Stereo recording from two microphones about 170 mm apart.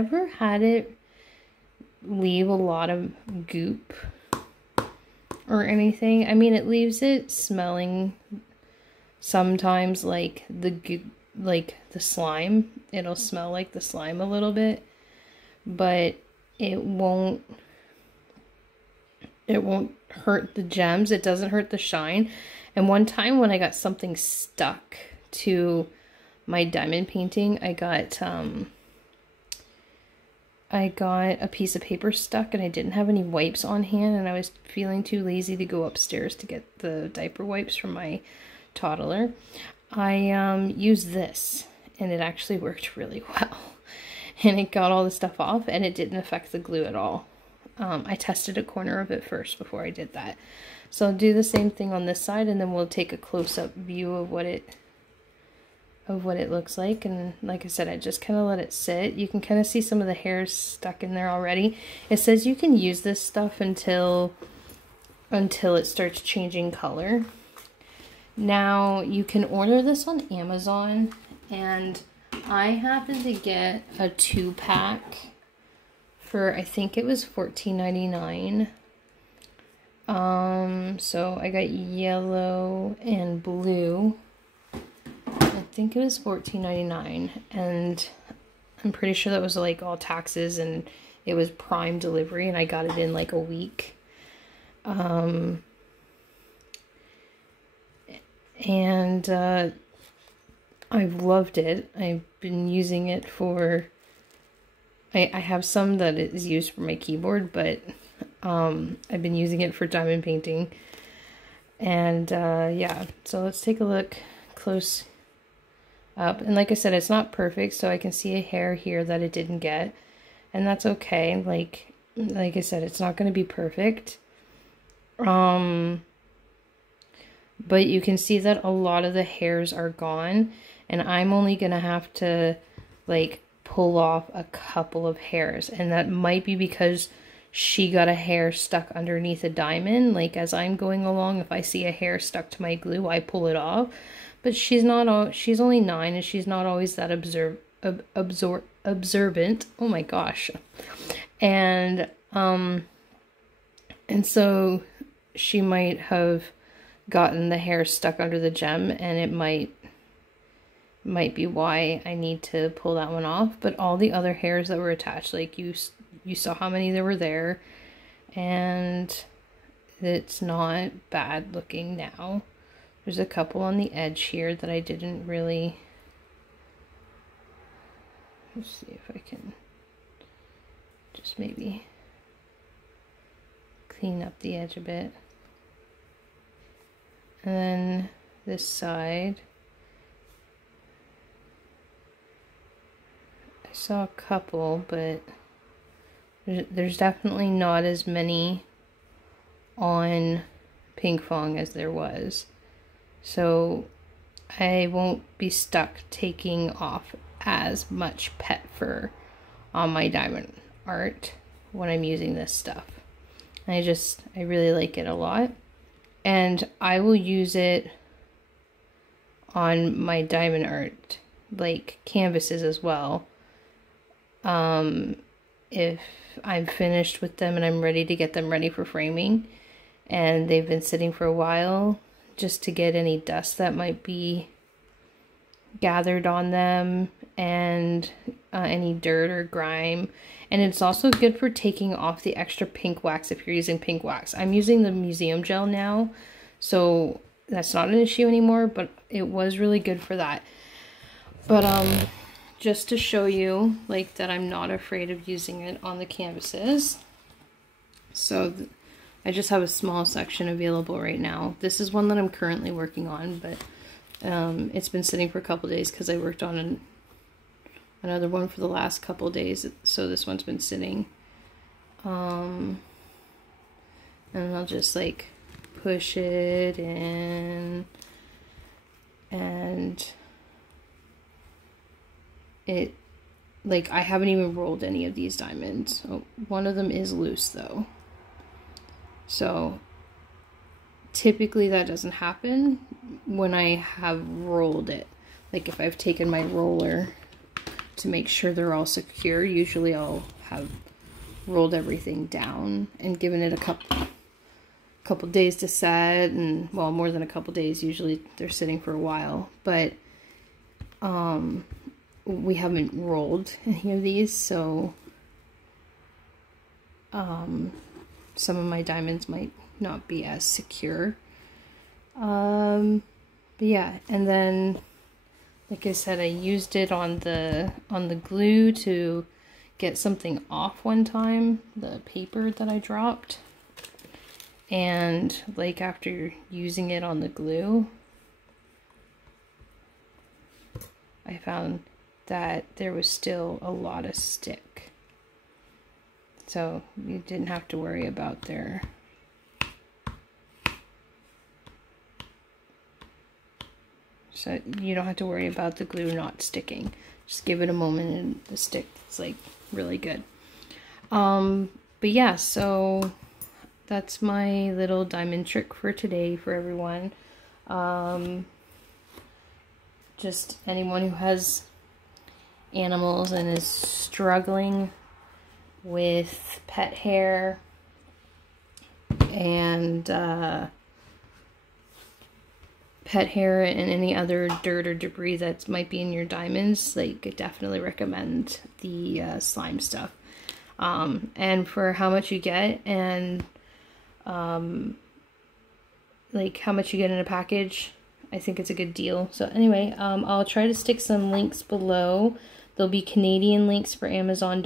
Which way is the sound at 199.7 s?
10° right (ahead or behind).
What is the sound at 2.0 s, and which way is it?
Speech, 5° right (ahead or behind).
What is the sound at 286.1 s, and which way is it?
Speech, 15° right (ahead or behind).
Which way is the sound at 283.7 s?
10° right (ahead or behind).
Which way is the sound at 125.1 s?
10° right (ahead or behind).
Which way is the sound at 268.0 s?
10° right (ahead or behind).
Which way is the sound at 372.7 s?
30° right (ahead or behind).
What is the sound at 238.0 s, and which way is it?
Speech, 10° right (ahead or behind).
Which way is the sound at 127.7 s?
10° right (ahead or behind).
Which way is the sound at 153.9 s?
10° right (ahead or behind).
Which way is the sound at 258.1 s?
10° right (ahead or behind).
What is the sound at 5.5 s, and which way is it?
Speech, 5° right (ahead or behind).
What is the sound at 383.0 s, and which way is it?
Speech, 5° right (ahead or behind).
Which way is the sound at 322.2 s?
15° right (ahead or behind).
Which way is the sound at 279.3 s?
15° right (ahead or behind).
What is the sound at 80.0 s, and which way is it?
Speech, 5° right (ahead or behind).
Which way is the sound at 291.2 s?
20° right (ahead or behind).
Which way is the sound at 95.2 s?
10° right (ahead or behind).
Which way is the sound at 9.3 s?
5° right (ahead or behind).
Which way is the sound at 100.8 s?
10° right (ahead or behind).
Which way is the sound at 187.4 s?
10° right (ahead or behind).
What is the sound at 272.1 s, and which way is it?
Mantra, 10° right (ahead or behind).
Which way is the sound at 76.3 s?
5° right (ahead or behind).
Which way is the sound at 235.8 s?
10° right (ahead or behind).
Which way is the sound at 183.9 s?
10° right (ahead or behind).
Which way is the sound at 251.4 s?
5° left (ahead or behind).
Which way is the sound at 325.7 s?
15° right (ahead or behind).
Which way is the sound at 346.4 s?
10° right (ahead or behind).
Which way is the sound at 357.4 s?
15° right (ahead or behind).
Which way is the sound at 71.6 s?
65° right (ahead or behind).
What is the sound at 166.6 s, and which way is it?
Speech, 10° right (ahead or behind).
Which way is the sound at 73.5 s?
70° right (ahead or behind).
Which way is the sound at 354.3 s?
10° right (ahead or behind).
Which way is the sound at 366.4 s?
10° left (ahead or behind).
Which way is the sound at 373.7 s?
15° right (ahead or behind).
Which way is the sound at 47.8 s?
5° right (ahead or behind).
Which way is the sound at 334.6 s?
5° right (ahead or behind).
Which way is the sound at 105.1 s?
10° right (ahead or behind).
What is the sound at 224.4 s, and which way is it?
Speech, 10° right (ahead or behind).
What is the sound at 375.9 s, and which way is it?
Speech, 10° right (ahead or behind).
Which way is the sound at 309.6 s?
20° right (ahead or behind).